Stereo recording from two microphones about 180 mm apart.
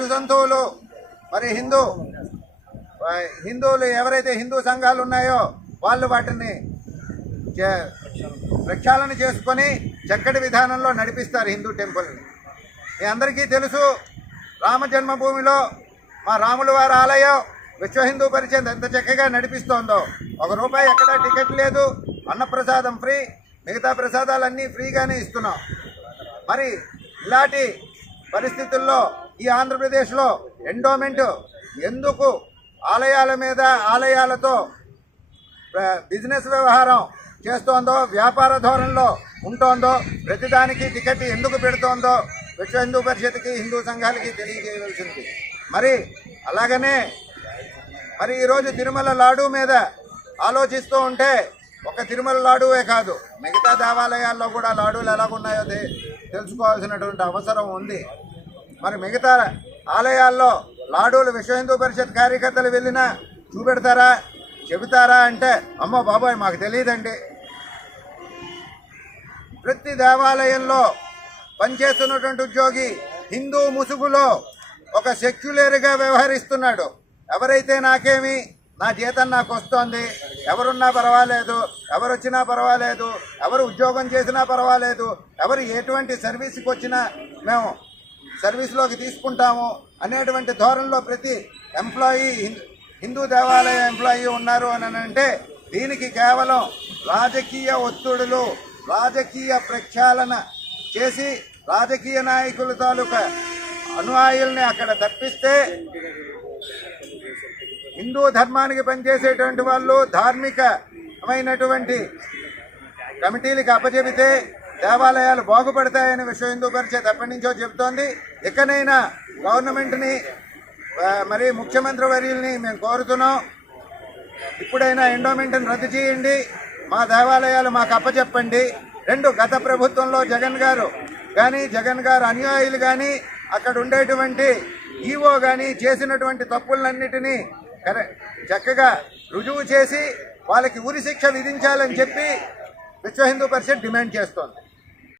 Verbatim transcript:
జంతువులు మరి హిందూ హిందువులు ఎవరైతే హిందూ సంఘాలు ఉన్నాయో వాళ్ళు వాటిని ప్రక్షాళన చేసుకొని చక్కటి విధానంలో నడిపిస్తారు హిందూ టెంపుల్ని. మీ అందరికీ తెలుసు, రామ జన్మభూమిలో మా రాముల వారి ఆలయం విశ్వ హిందూ పరిషత్ ఎంత చక్కగా నడిపిస్తోందో. ఒక రూపాయి ఎక్కడా టికెట్ లేదు, అన్నప్రసాదం ఫ్రీ, మిగతా ప్రసాదాలన్నీ ఫ్రీగానే ఇస్తున్నాం. మరి ఇలాంటి పరిస్థితుల్లో ఈ ఆంధ్రప్రదేశ్లో ఎండోమెంట్ ఎందుకు ఆలయాల మీద ఆలయాలతో బిజినెస్ వ్యవహారం చేస్తోందో, వ్యాపార ధోరణిలో ఉంటోందో, ప్రతిదానికి టికెట్ ఎందుకు పెడుతోందో విశ్వ హిందూ పరిషత్కి హిందూ సంఘాలకి తెలియజేయవలసింది. మరి అలాగనే మరి ఈరోజు తిరుమల లాడు మీద ఆలోచిస్తూ ఉంటే ఒక తిరుమల లాడువే కాదు, మిగతా దేవాలయాల్లో కూడా లాడులు ఎలాగున్నాయో తెలుసుకోవాల్సినటువంటి అవసరం ఉంది. మరి మిగతా ఆలయాల్లో లాడులు విశ్వ హిందూ పరిషత్ కార్యకర్తలు వెళ్ళినా చూపెడతారా, చెబుతారా అంటే అమ్మో బాబాయ్ మాకు తెలియదండి. ప్రతి దేవాలయంలో పనిచేస్తున్నటువంటి ఉద్యోగి హిందూ ముసుగులో ఒక సెక్యులర్గా వ్యవహరిస్తున్నాడు. ఎవరైతే నాకేమి, నా జీతం నాకు వస్తోంది, ఎవరున్నా పర్వాలేదు, ఎవరు వచ్చినా పర్వాలేదు, ఎవరు ఉద్యోగం చేసినా పర్వాలేదు, ఎవరు ఎటువంటి సర్వీస్కి వచ్చినా మేము సర్వీస్లోకి తీసుకుంటాము అనేటువంటి ధోరణిలో ప్రతి ఎంప్లాయీ హిందూ దేవాలయ ఎంప్లాయీ ఉన్నారు అని అంటే దీనికి కేవలం రాజకీయ ఒత్తిడులు, రాజకీయ ప్రక్షాళన చేసి రాజకీయ నాయకుల తాలూకా అనుయాయుల్ని అక్కడ తప్పిస్తే హిందూ ధర్మానికి పనిచేసేటువంటి వాళ్ళు ధార్మికమైనటువంటి కమిటీలకు అప్పచెబితే దేవాలయాలు బాగుపడతాయని విశ్వ హిందూ పరిషత్ ఎప్పటి నుంచో చెబుతోంది. ఇకనైనా గవర్నమెంట్ని మరి ముఖ్యమంత్రి వర్యుల్ని మేము కోరుతున్నాం, ఇప్పుడైనా ఎండోమెంట్ని రద్దు చేయండి, మా దేవాలయాలు మాకు అప్పచెప్పండి. రెండు, గత ప్రభుత్వంలో జగన్ గారు కానీ జగన్ గారు అనుయాయులు కానీ అక్కడ ఉండేటువంటి ఈవో కానీ చేసినటువంటి తప్పులన్నిటినీ చక్కగా రుజువు చేసి వాళ్ళకి ఉరి శిక్ష విధించాలని చెప్పి విశ్వ హిందూ పరిషత్ డిమాండ్ చేస్తోంది.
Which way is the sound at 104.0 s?
10° right (ahead or behind).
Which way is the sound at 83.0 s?
10° left (ahead or behind).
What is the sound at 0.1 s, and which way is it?
A man's voice, 10° right (ahead or behind).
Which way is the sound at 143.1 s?
5° right (ahead or behind).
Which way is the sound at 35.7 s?
10° right (ahead or behind).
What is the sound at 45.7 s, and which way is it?
Speech, 5° left (ahead or behind).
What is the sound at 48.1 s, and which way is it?
Speech, centre (ahead or behind).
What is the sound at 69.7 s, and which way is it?
A man's voice, centre (ahead or behind).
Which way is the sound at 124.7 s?
Centre (ahead or behind).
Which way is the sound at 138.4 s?
5° right (ahead or behind).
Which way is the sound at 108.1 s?
5° right (ahead or behind).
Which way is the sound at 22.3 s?
5° right (ahead or behind).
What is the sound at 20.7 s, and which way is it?
Music, 5° right (ahead or behind).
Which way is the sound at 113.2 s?
5° right (ahead or behind).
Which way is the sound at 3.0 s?
5° right (ahead or behind).